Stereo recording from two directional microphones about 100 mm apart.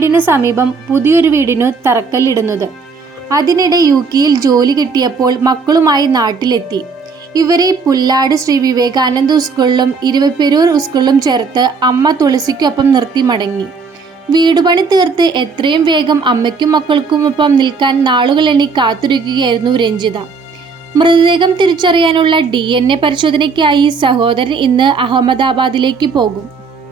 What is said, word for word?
വീടിനു സമീപം പുതിയൊരു വീടിനു തറക്കല്ലിടുന്നത്. അതിനിടെ യു കെയിൽ ജോലി കിട്ടിയപ്പോൾ മക്കളുമായി നാട്ടിലെത്തി. ഇവരെ പുല്ലാട് ശ്രീ വിവേകാനന്ദ സ്കൂളിലും ഇരുവപ്പെരൂർ സ്കൂളിലും ചേർത്ത് അമ്മ തുളസിക്കൊപ്പം നിർത്തി മടങ്ങി. വീടുപണി തീർത്ത് എത്രയും വേഗം അമ്മയ്ക്കും മക്കൾക്കുമൊപ്പം നിൽക്കാൻ നാളുകൾ എണ്ണി കാത്തിരിക്കുകയായിരുന്നു രഞ്ജിത. മൃതദേഹം തിരിച്ചറിയാനുള്ള ഡി എൻ എ പരിശോധനയ്ക്കായി സഹോദരൻ ഇന്ന് അഹമ്മദാബാദിലേക്ക് പോകും.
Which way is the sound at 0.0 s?
25° right (ahead or behind).